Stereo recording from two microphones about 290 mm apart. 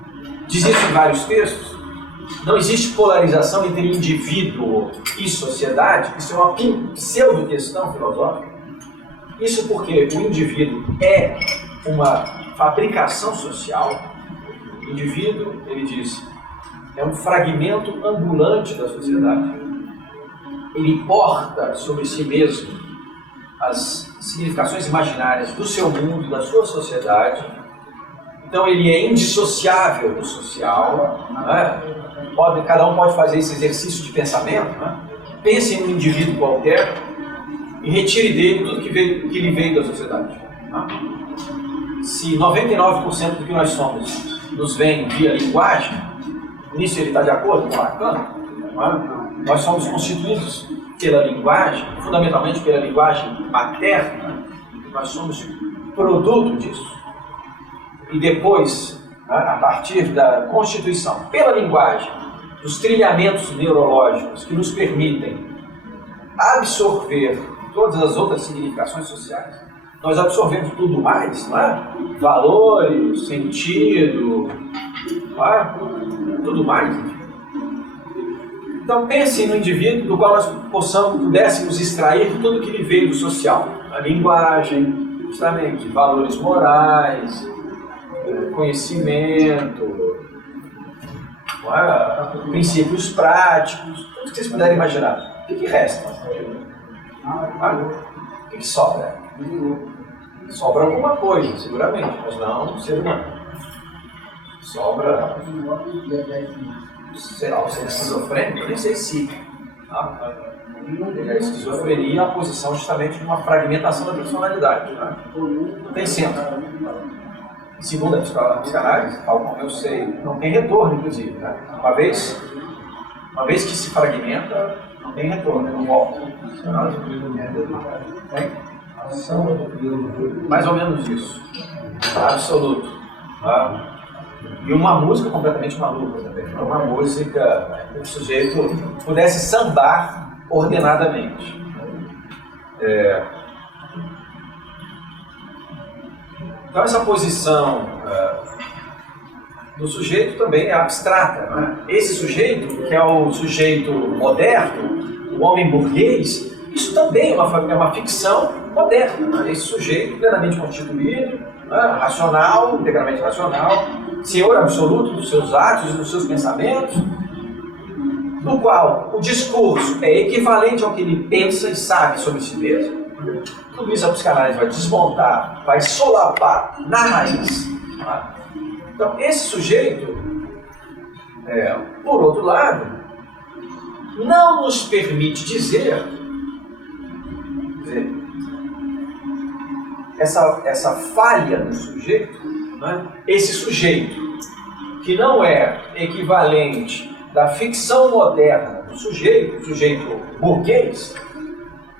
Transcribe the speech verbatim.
Diz isso em vários textos. Não existe polarização entre indivíduo e sociedade. Isso é uma pseudo-questão filosófica. Isso porque o indivíduo é uma fabricação social. O indivíduo, ele diz, é um fragmento ambulante da sociedade. Ele porta sobre si mesmo as significações imaginárias do seu mundo, da sua sociedade. Então ele é indissociável do social. Né? Pode, cada um pode fazer esse exercício de pensamento. Né? Pense em um indivíduo qualquer e retire dele tudo que, veio, que lhe veio da sociedade. Né? Se noventa e nove por cento do que nós somos nos vem via linguagem, nisso ele está de acordo com Lacan. Né? Nós somos constituídos pela linguagem, fundamentalmente pela linguagem materna. Nós somos produto disso. E depois, a partir da constituição, pela linguagem, dos trilhamentos neurológicos que nos permitem absorver todas as outras significações sociais, nós absorvemos tudo mais, não é? Valores, sentido, não é? Tudo mais. Então pense no indivíduo do qual nós possamos, pudéssemos extrair tudo que lhe veio do social. A linguagem, justamente, valores morais, conhecimento, é? Princípios práticos, tudo que vocês puderem imaginar. O que, que resta? Ah, o que, que sobra? Sobra alguma coisa, seguramente, mas não ser humano. Sobra, sei lá, o ser esquizofrênico, eu nem sei se. Tá? A esquizofrenia é a posição justamente de uma fragmentação da personalidade. Tá? Não tem centro. Segundo a psicanálise, tal como eu sei, não tem retorno, inclusive. Né? Uma vez, uma vez que se fragmenta, não tem retorno, não volta. Mais ou menos isso. Absoluto. Tá? E uma música completamente maluca também. Uma música que o sujeito pudesse sambar ordenadamente. É... Então essa posição uh, do sujeito também é abstrata. Né? Esse sujeito, que é o sujeito moderno, o homem burguês, isso também é uma, é uma ficção moderna. Né? Esse sujeito plenamente constituído, né? Racional, integralmente racional, senhor absoluto dos seus atos e dos seus pensamentos, no qual o discurso é equivalente ao que ele pensa e sabe sobre si mesmo. Tudo isso a psicanálise vai desmontar, vai solapar na raiz. Tá? Então, esse sujeito, é, por outro lado, não nos permite dizer, dizer essa, essa falha do sujeito, né? Esse sujeito que não é equivalente da ficção moderna do sujeito, o sujeito burguês,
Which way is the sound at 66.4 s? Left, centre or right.
Centre.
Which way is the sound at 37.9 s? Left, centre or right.
Centre.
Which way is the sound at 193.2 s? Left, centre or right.
Centre.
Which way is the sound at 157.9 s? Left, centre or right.
Centre.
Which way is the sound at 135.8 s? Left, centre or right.
Centre.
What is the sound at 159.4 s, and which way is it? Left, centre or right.
A woman's voice, centre.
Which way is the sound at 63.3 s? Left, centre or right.
Centre.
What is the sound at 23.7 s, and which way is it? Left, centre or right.
A man's voice, centre.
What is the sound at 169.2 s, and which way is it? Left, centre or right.
A woman's voice, centre.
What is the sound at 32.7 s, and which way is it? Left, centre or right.
A man's voice, centre.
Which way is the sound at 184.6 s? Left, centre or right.
Centre.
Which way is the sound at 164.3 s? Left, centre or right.
Centre.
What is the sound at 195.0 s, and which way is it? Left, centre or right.
A man's voice, centre.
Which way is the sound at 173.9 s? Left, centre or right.
Centre.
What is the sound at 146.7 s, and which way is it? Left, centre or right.
A man's voice, centre.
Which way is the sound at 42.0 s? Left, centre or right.
Centre.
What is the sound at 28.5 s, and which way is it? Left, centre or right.
A man's voice, centre.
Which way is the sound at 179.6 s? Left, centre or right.
Centre.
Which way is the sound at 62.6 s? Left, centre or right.
Centre.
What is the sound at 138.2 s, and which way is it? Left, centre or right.
A man's voice, centre.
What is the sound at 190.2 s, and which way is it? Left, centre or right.
A man's voice, centre.